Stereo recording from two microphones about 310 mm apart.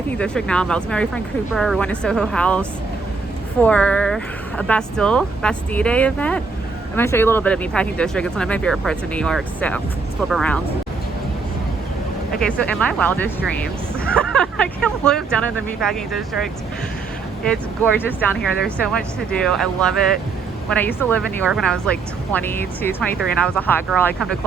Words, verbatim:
District now. I'm about to marry Frank Cooper. We went to Soho House for a Bastille, Bastille Day event. I'm going to show you a little bit of Meatpacking District. It's one of my favorite parts of New York, so let's flip around. Okay, so in my wildest dreams, I can live down in the Meatpacking District. It's gorgeous down here. There's so much to do. I love it. When I used to live in New York when I was like twenty-two, twenty-three and I was a hot girl, I'd come to clubs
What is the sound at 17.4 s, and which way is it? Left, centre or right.
Speech, centre.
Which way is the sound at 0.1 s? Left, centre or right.
Centre.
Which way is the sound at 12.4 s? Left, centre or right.
Centre.